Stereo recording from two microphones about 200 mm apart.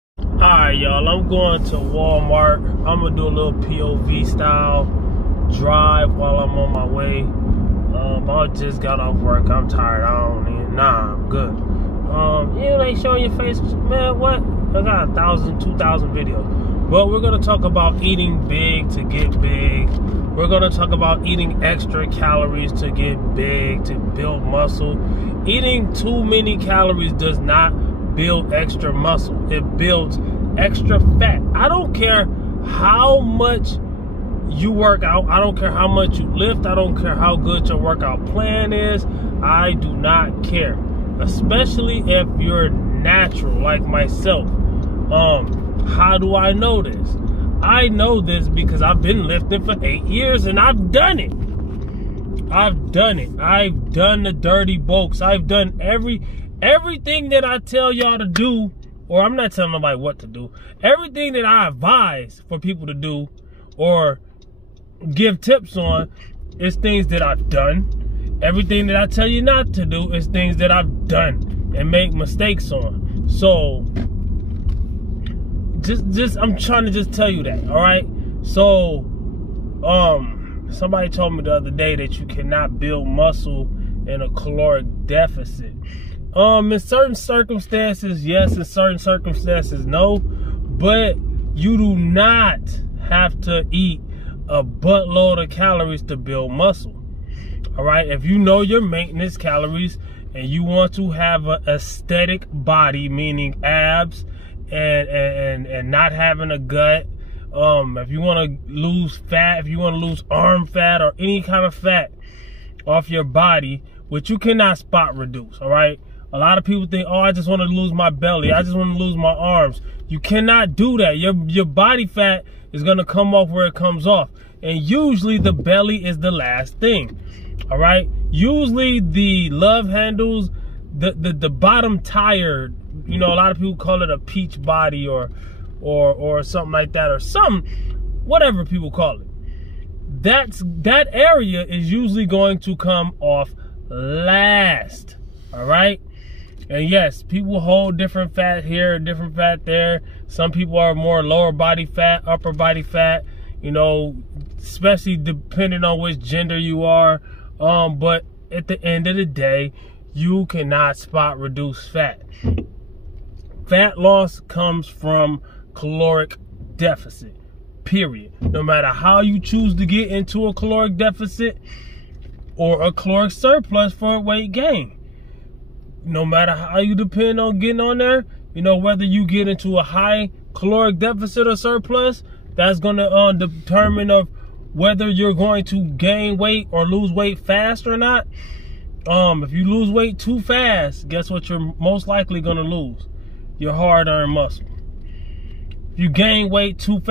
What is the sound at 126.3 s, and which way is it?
A man's voice, 35° right (ahead or behind).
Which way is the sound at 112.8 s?
35° right (ahead or behind).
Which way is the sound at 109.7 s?
35° right (ahead or behind).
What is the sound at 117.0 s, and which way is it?
A man's voice, 35° right (ahead or behind).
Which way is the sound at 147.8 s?
35° right (ahead or behind).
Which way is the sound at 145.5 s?
35° right (ahead or behind).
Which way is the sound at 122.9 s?
35° right (ahead or behind).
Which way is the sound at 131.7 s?
30° right (ahead or behind).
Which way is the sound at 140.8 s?
30° right (ahead or behind).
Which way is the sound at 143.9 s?
35° right (ahead or behind).